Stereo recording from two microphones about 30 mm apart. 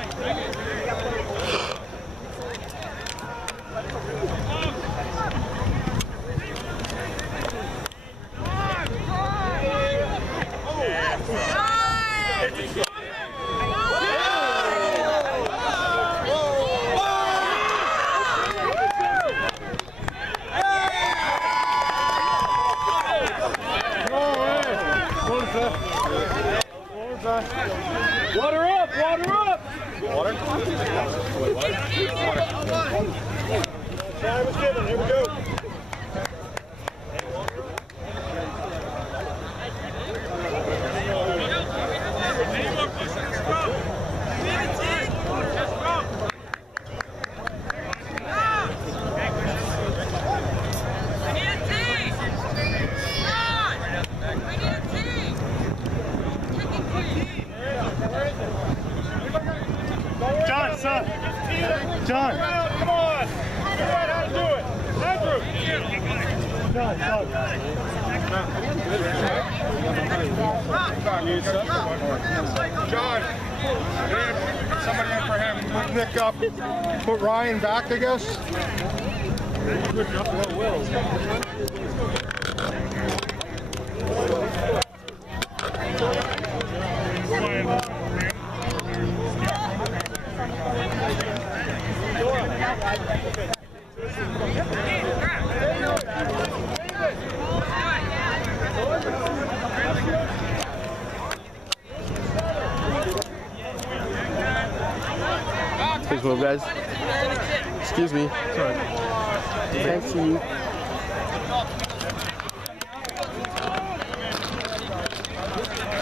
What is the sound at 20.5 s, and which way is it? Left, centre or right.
Crowd, centre.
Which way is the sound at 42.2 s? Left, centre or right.
Right.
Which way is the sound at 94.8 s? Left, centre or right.
Centre.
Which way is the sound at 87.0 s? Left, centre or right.
Right.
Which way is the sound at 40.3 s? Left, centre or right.
Right.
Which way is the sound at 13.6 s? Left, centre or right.
Centre.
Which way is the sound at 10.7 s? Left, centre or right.
Centre.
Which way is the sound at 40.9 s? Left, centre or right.
Centre.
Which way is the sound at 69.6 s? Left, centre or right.
Right.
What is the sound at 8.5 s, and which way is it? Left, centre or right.
Vehicle, right.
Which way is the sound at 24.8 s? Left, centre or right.
Centre.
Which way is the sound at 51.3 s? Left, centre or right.
Centre.